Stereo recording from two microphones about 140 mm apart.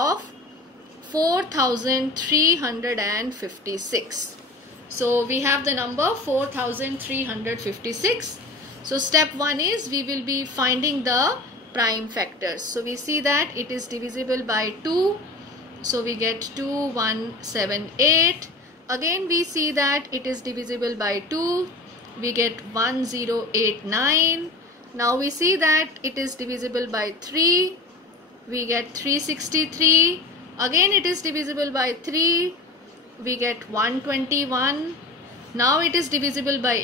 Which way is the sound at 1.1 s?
25° right (ahead or behind).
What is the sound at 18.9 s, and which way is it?
Speech, 20° right (ahead or behind).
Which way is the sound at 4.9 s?
15° right (ahead or behind).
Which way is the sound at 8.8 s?
25° right (ahead or behind).